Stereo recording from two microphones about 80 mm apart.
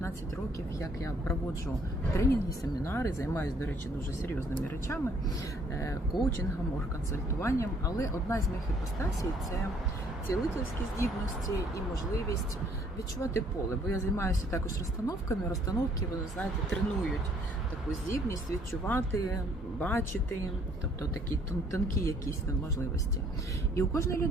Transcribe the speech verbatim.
п'ятнадцять років, як я проводжу тренінги, семінари, займаюся, до речі, дуже серйозними речами, коучингом, оргконсультуванням, але одна з моїх іпостасій – це цілительські здібності і можливість відчувати поле, бо я займаюся також розстановками, розстановки, ви знаєте, тренують таку здібність відчувати, бачити, тобто такі тонкі якісь можливості. І у кожної людини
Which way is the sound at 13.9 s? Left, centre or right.
Left.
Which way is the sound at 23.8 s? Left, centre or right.
Left.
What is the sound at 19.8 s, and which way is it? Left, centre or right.
Speech, left.